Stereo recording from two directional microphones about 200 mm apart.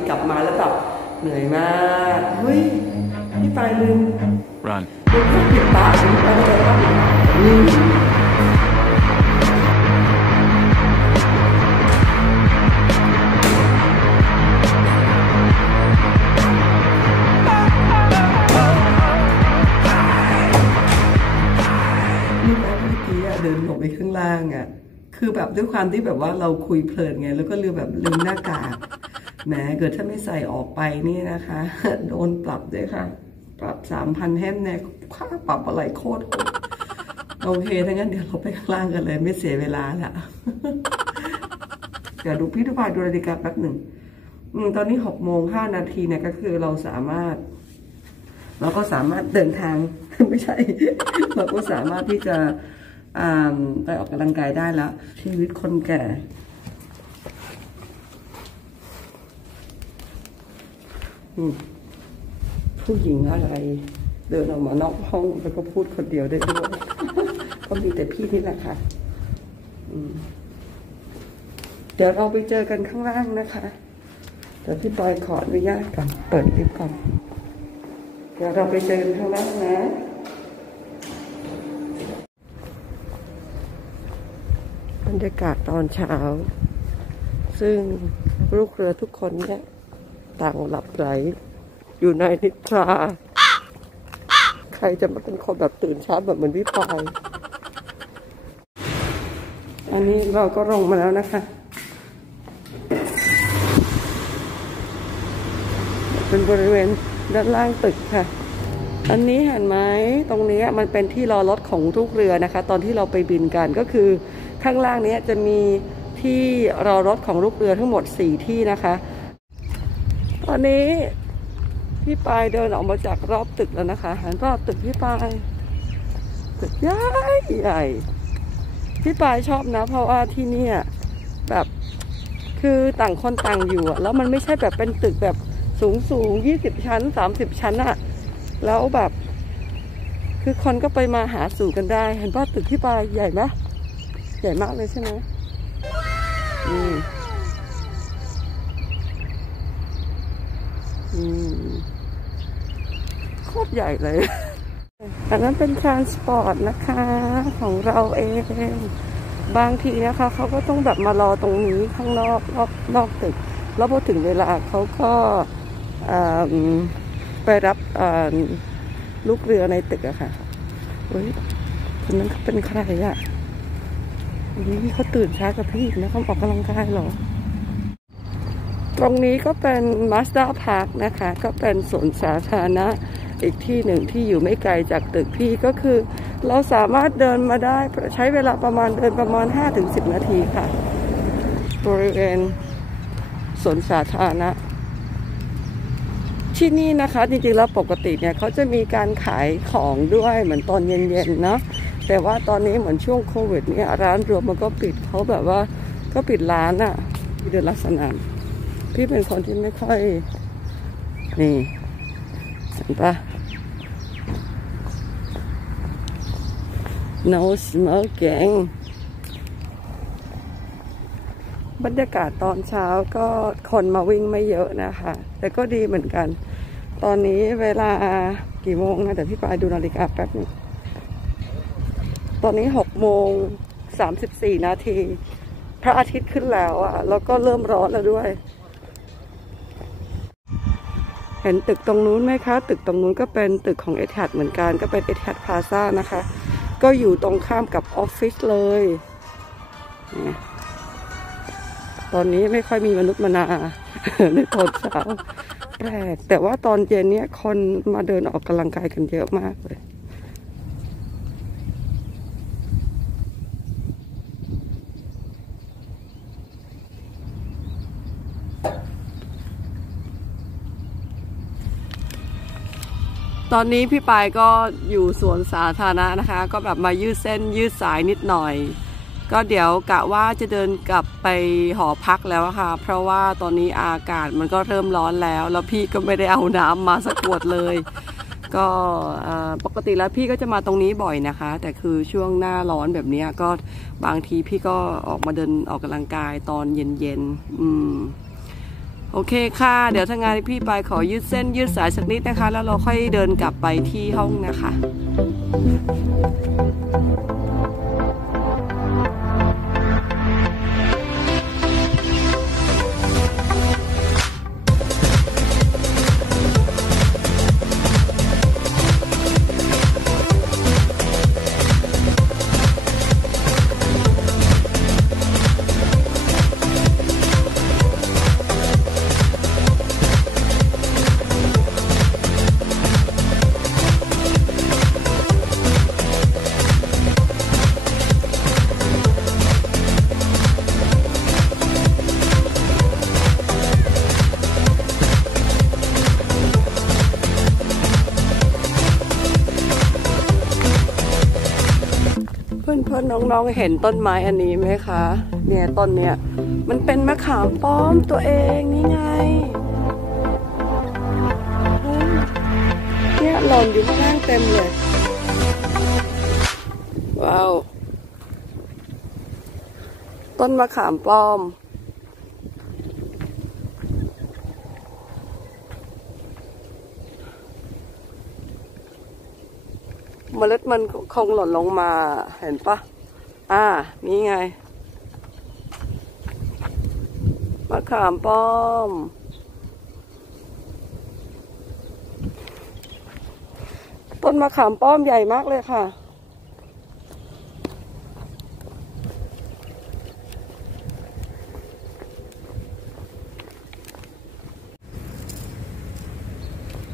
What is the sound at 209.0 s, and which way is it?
Speech, 25° left (ahead or behind).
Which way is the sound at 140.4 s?
5° left (ahead or behind).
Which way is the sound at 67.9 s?
15° right (ahead or behind).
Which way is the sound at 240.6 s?
5° right (ahead or behind).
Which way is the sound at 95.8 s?
25° right (ahead or behind).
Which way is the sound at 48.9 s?
10° right (ahead or behind).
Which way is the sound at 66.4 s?
Centre (ahead or behind).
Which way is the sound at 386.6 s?
5° right (ahead or behind).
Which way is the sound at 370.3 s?
15° right (ahead or behind).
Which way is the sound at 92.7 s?
5° left (ahead or behind).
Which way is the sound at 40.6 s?
Centre (ahead or behind).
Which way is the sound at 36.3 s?
Centre (ahead or behind).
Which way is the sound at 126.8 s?
15° right (ahead or behind).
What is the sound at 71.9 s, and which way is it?
A woman's voice, 25° right (ahead or behind).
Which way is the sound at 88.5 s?
15° right (ahead or behind).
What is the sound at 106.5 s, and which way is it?
Speech, 10° left (ahead or behind).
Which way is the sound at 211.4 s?
10° left (ahead or behind).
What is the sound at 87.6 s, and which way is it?
Speech, 5° right (ahead or behind).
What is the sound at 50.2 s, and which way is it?
Speech, centre (ahead or behind).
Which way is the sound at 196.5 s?
Centre (ahead or behind).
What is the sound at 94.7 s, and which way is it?
Speech, 15° right (ahead or behind).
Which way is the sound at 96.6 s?
Centre (ahead or behind).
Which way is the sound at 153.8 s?
5° left (ahead or behind).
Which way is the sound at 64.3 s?
20° right (ahead or behind).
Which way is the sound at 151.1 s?
40° left (ahead or behind).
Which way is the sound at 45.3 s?
Centre (ahead or behind).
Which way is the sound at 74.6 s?
20° right (ahead or behind).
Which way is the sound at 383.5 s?
10° right (ahead or behind).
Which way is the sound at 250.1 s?
5° left (ahead or behind).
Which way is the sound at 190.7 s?
40° left (ahead or behind).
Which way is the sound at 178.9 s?
10° left (ahead or behind).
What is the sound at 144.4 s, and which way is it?
Speech, 10° right (ahead or behind).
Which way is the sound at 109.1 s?
35° left (ahead or behind).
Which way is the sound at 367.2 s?
30° left (ahead or behind).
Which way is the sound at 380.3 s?
15° left (ahead or behind).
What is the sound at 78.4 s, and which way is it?
Speech, 10° left (ahead or behind).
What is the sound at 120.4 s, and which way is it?
Speech, 10° right (ahead or behind).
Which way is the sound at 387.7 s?
10° left (ahead or behind).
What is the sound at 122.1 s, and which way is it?
Speech, 5° right (ahead or behind).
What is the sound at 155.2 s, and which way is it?
Speech, 15° right (ahead or behind).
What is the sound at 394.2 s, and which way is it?
Speech, 10° right (ahead or behind).